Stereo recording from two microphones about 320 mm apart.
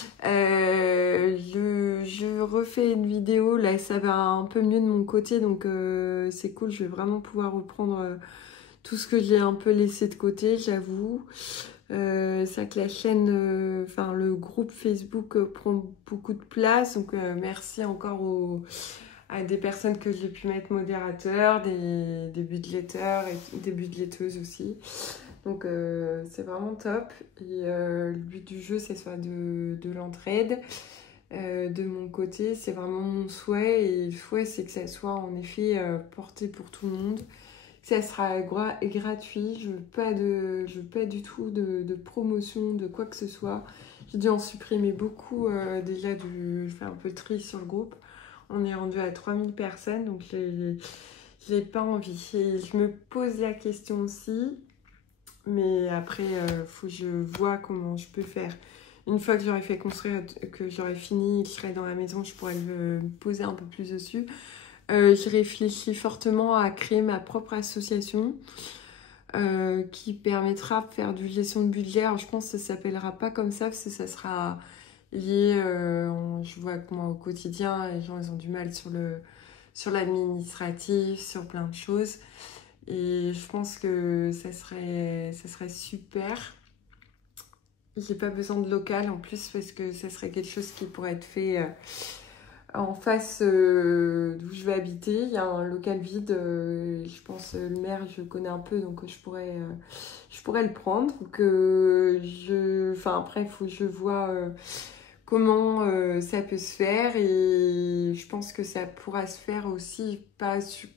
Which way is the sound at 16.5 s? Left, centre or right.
Centre.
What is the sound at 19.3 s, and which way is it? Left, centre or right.
Speech, left.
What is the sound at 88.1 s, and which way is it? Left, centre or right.
Speech, centre.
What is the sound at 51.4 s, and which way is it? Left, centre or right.
Speech, centre.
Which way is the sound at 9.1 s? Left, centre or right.
Centre.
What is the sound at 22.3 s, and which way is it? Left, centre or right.
Speech, centre.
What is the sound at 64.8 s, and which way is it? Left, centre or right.
Speech, centre.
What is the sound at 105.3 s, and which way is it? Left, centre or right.
A woman's voice, centre.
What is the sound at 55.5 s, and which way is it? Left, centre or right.
Speech, centre.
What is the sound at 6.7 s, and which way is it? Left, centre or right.
Speech, centre.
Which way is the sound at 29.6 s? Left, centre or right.
Centre.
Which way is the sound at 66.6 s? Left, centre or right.
Centre.